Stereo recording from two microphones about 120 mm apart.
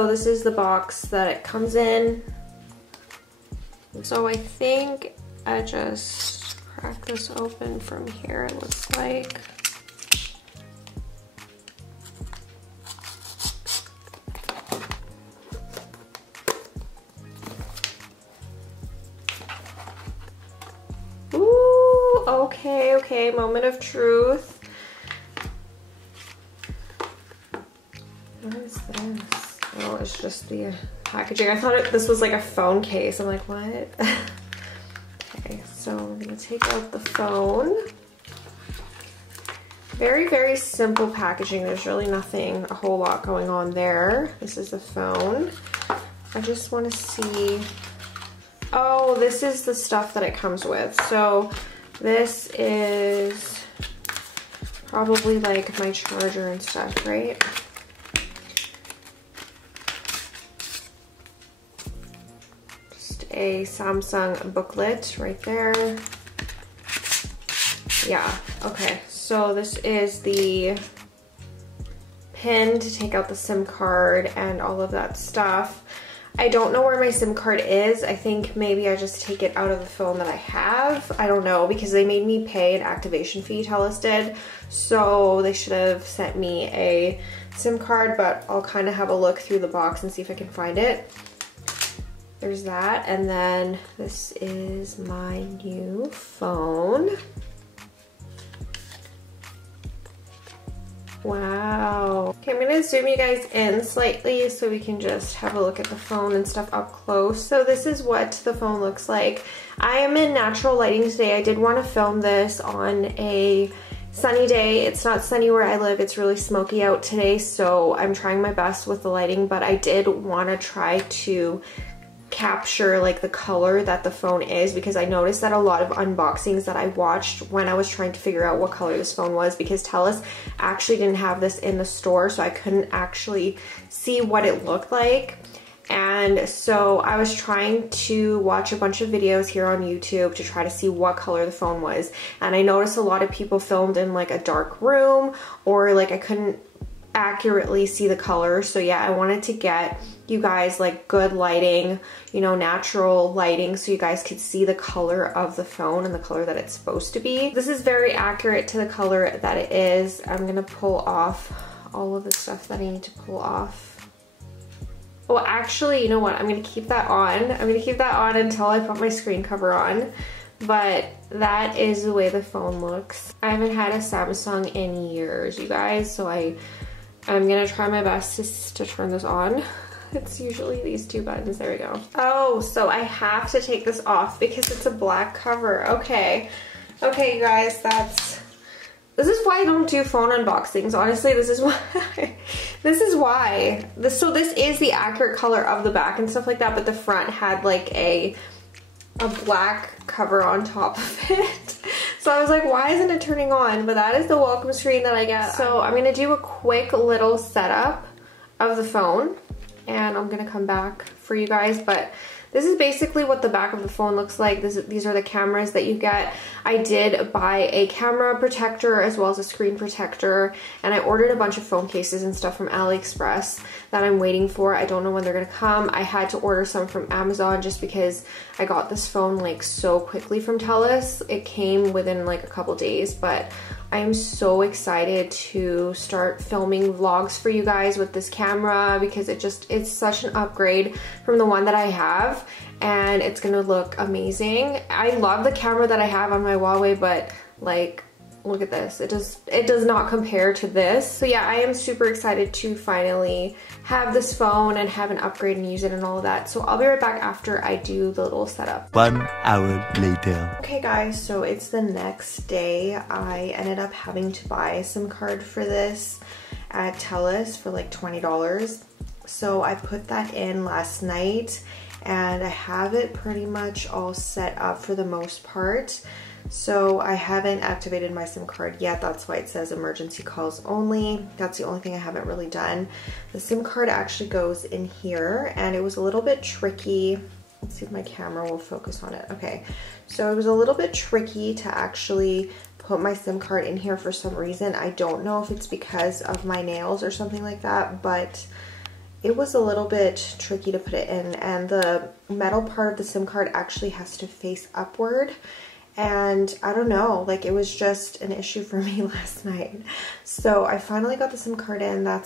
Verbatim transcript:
So this is the box that it comes in. So I think I just crack this open from here, it looks like. Ooh, okay, okay, moment of truth. What is this? Oh, it's just the packaging. I thought it, this was like a phone case. I'm like, what? Okay, so I'm gonna take out the phone. Very, very simple packaging. There's really nothing, a whole lot going on there. This is the phone. I just want to see. Oh, this is the stuff that it comes with. So this is probably like my charger and stuff, right? A Samsung booklet right there. Yeah, okay, so this is the pin to take out the SIM card and all of that stuff. I don't know where my SIM card is. I think maybe I just take it out of the phone that I have. I don't know, because they made me pay an activation fee, Telus did, so they should have sent me a SIM card, but I'll kind of have a look through the box and see if I can find it. There's that, and then this is my new phone. Wow. Okay, I'm gonna zoom you guys in slightly so we can just have a look at the phone and stuff up close. So this is what the phone looks like. I am in natural lighting today. I did want to film this on a sunny day. It's not sunny where I live. It's really smoky out today, so I'm trying my best with the lighting, but I did want to try to capture like the color that the phone is, because I noticed that a lot of unboxings that I watched when I was trying to figure out what color this phone was, because Telus actually didn't have this in the store, so I couldn't actually see what it looked like. And so I was trying to watch a bunch of videos here on YouTube to try to see what color the phone was, and I noticed a lot of people filmed in like a dark room, or like I couldn't accurately see the color. So yeah, I wanted to get you guys like good lighting, you know, natural lighting, so you guys could see the color of the phone and the color that it's supposed to be. This is very accurate to the color that it is. I'm gonna pull off all of the stuff that I need to pull off. Oh, actually, you know what? I'm gonna keep that on. I'm gonna keep that on until I put my screen cover on. But that is the way the phone looks. I haven't had a Samsung in years, you guys, so I, I'm gonna try my best to, to turn this on. It's usually these two buttons. There we go. Oh, so I have to take this off because it's a black cover. Okay. Okay, you guys, that's... This is why I don't do phone unboxings. Honestly, this is why. This is why. This, so this is the accurate color of the back and stuff like that, but the front had like a, a black cover on top of it. So I was like, why isn't it turning on? But that is the welcome screen that I get. So I'm gonna do a quick little setup of the phone, and I'm gonna come back for you guys. But this is basically what the back of the phone looks like. This, these are the cameras that you get. I did buy a camera protector as well as a screen protector, and I ordered a bunch of phone cases and stuff from AliExpress that I'm waiting for. I don't know when they're gonna come. I had to order some from Amazon just because I got this phone like so quickly from Telus. It came within like a couple days, but I am so excited to start filming vlogs for you guys with this camera because it just, it's such an upgrade from the one that I have, and it's gonna look amazing. I love the camera that I have on my Huawei, but like, look at this. It just, it does not compare to this. So yeah, I am super excited to finally have this phone and have an upgrade and use it and all of that. So I'll be right back after I do the little setup. One hour later. Okay guys, so it's the next day. I ended up having to buy a SIM card for this at Telus for like twenty dollars. So I put that in last night and I have it pretty much all set up for the most part. So I haven't activated my SIM card yet. That's why it says emergency calls only. That's the only thing I haven't really done. The SIM card actually goes in here, and it was a little bit tricky. Let's see if my camera will focus on it. Okay, so it was a little bit tricky to actually put my SIM card in here for some reason. I don't know if it's because of my nails or something like that, but it was a little bit tricky to put it in. And the metal part of the SIM card actually has to face upward. And I don't know, like it was just an issue for me last night. So I finally got the SIM card in. That's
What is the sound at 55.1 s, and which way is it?
Speech, 20° left (ahead or behind).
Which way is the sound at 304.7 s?
30° left (ahead or behind).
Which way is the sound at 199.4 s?
25° left (ahead or behind).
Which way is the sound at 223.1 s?
25° left (ahead or behind).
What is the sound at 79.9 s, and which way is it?
Speech, 35° left (ahead or behind).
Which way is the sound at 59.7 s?
10° left (ahead or behind).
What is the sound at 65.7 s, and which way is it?
Typing, 15° left (ahead or behind).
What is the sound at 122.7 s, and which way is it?
Speech, 20° left (ahead or behind).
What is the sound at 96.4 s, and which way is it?
Speech, 25° left (ahead or behind).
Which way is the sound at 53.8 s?
15° left (ahead or behind).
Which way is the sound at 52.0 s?
20° left (ahead or behind).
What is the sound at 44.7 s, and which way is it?
Speech, 40° left (ahead or behind).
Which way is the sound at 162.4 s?
30° left (ahead or behind).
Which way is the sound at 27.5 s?
5° right (ahead or behind).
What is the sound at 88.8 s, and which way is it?
Speech, 30° left (ahead or behind).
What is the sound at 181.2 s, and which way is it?
A woman's voice, 25° left (ahead or behind).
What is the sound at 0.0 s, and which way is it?
A woman's voice, 25° left (ahead or behind).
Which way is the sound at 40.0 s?
35° left (ahead or behind).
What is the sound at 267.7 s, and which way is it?
A woman's voice, 30° left (ahead or behind).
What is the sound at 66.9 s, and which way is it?
Rub, 10° left (ahead or behind).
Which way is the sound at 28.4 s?
5° right (ahead or behind).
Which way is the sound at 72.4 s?
20° left (ahead or behind).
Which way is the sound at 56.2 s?
40° left (ahead or behind).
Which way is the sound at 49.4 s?
25° left (ahead or behind).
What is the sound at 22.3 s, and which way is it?
Speech, 25° left (ahead or behind).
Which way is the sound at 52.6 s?
30° left (ahead or behind).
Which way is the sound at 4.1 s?
40° left (ahead or behind).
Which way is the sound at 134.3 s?
20° left (ahead or behind).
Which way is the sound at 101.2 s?
25° left (ahead or behind).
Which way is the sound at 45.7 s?
15° left (ahead or behind).